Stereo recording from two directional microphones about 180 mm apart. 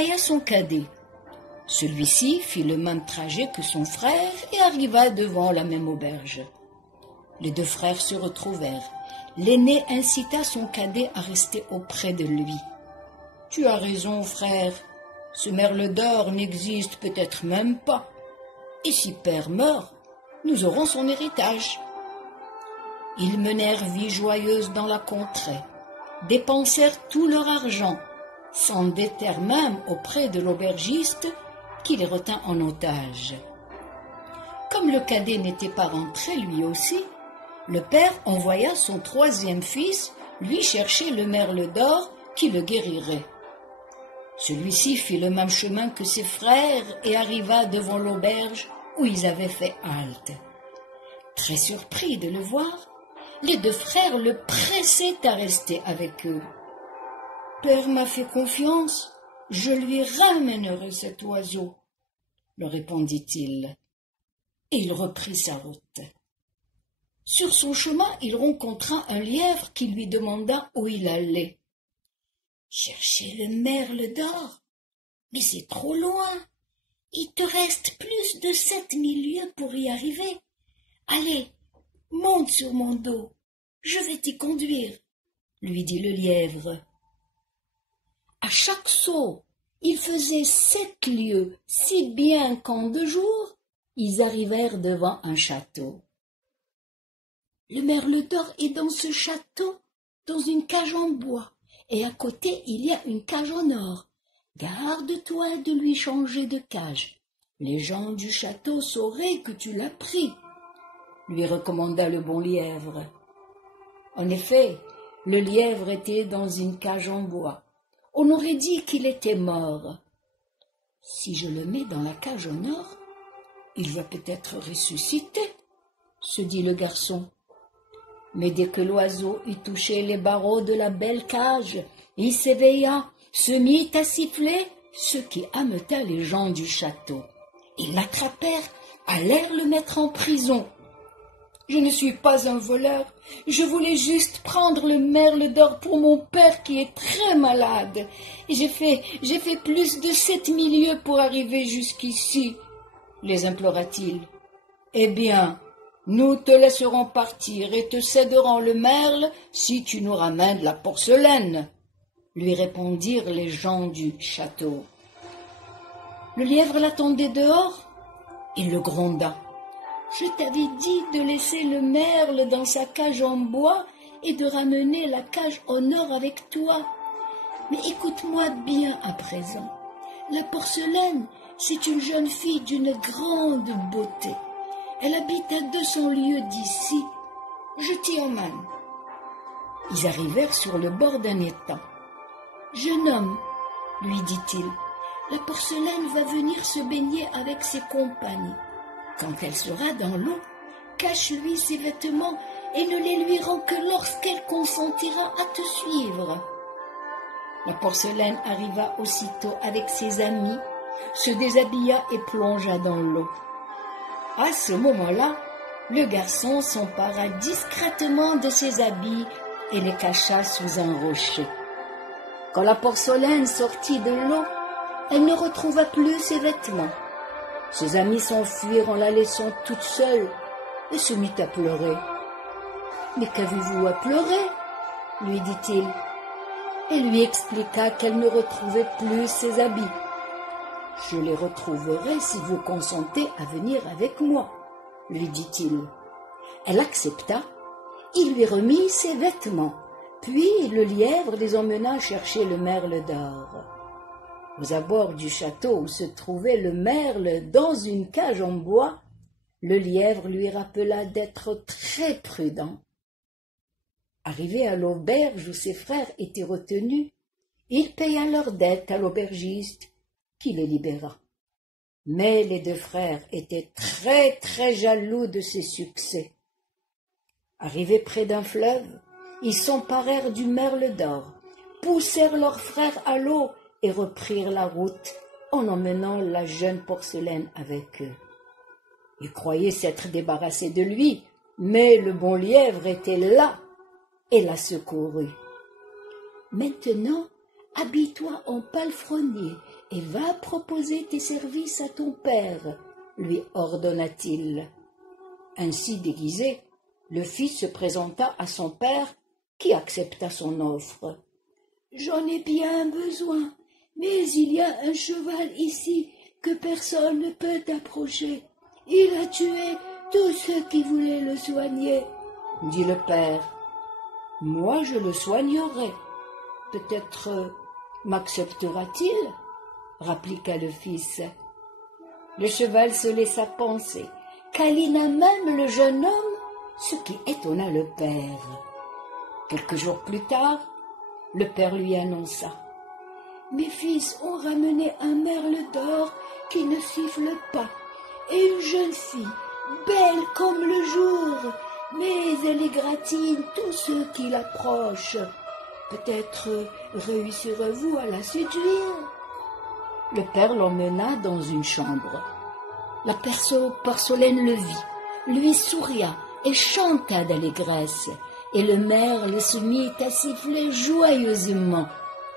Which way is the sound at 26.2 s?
40° left (ahead or behind).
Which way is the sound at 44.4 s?
40° left (ahead or behind).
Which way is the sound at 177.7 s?
35° left (ahead or behind).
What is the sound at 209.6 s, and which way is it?
Speech, 35° left (ahead or behind).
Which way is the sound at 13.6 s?
40° left (ahead or behind).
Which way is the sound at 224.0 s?
20° left (ahead or behind).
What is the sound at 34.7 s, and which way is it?
Speech, 40° left (ahead or behind).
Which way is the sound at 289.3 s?
35° left (ahead or behind).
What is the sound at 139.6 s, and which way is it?
Speech, 35° left (ahead or behind).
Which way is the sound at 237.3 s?
20° left (ahead or behind).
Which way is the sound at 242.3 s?
35° left (ahead or behind).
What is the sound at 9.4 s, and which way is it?
Speech, 40° left (ahead or behind).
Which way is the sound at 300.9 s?
20° left (ahead or behind).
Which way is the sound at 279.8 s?
20° left (ahead or behind).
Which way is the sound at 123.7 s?
35° left (ahead or behind).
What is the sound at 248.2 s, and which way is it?
Music, 20° left (ahead or behind).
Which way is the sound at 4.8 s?
40° left (ahead or behind).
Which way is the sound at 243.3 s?
20° left (ahead or behind).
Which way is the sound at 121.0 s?
35° left (ahead or behind).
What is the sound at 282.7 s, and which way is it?
A woman's voice, 25° left (ahead or behind).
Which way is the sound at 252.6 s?
20° left (ahead or behind).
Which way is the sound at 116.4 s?
30° left (ahead or behind).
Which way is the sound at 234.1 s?
15° left (ahead or behind).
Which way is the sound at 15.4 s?
40° left (ahead or behind).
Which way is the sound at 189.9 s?
40° left (ahead or behind).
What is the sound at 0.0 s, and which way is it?
Speech, 40° left (ahead or behind).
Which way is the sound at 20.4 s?
35° left (ahead or behind).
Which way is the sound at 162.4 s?
35° left (ahead or behind).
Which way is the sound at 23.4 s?
40° left (ahead or behind).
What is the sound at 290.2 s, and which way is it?
A woman's voice, 20° left (ahead or behind).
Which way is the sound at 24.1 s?
40° left (ahead or behind).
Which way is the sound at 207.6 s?
40° left (ahead or behind).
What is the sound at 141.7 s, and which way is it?
Speech, 35° left (ahead or behind).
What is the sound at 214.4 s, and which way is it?
Speech, 40° left (ahead or behind).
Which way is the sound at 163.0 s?
35° left (ahead or behind).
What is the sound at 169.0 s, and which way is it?
Music, 35° left (ahead or behind).